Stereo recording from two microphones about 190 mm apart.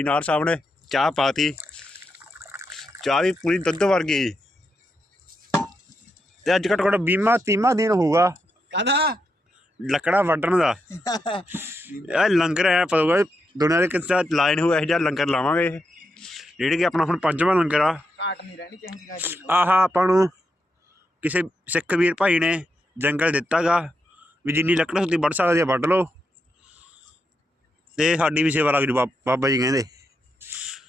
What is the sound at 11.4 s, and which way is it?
A man's voice, 10° right (ahead or behind).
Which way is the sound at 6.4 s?
Centre (ahead or behind).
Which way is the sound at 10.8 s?
15° left (ahead or behind).